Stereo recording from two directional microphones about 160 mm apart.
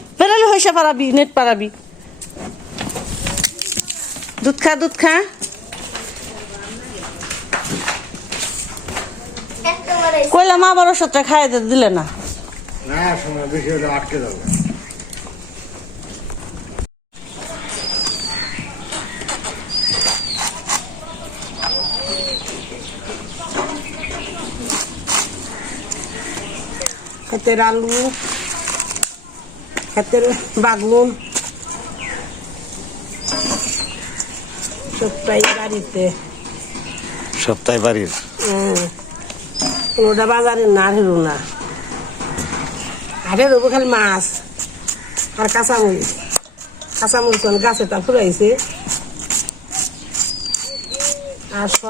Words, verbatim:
পেলালে হইসা পারাবি নেট পারাবি দুধ খা দুধ খা কইলাম আবার ওষুধটা খাই দিলে না না সময় বেশি হলে আটকে যাবে ক্ষেতের আলু ক্ষেতের বাগুন সপ্তাহে বাড়িতে সপ্তাহে বাড়ির কোনোটা বাজারে না হেরো না হাটের ওপর খালি মাছ আর কাঁচামরিচ কাঁচামরিচ গাছে তা ফুরাইছে আর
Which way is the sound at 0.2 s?
5° left (ahead or behind).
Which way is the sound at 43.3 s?
5° right (ahead or behind).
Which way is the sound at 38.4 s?
20° right (ahead or behind).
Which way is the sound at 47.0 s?
15° right (ahead or behind).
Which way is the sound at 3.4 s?
20° right (ahead or behind).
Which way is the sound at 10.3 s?
Centre (ahead or behind).